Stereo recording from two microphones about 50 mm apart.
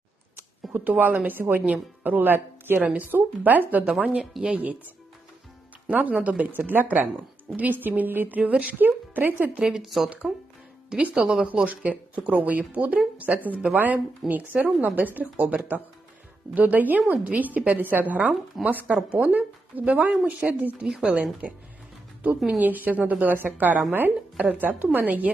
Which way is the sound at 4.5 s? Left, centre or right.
Right.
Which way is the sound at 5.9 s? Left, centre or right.
Right.